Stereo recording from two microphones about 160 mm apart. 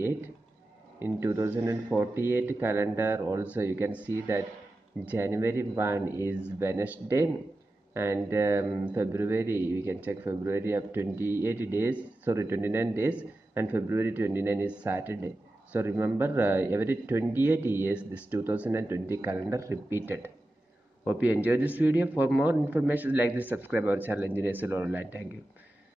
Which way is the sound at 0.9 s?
15° right (ahead or behind).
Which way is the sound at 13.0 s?
10° right (ahead or behind).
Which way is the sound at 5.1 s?
15° right (ahead or behind).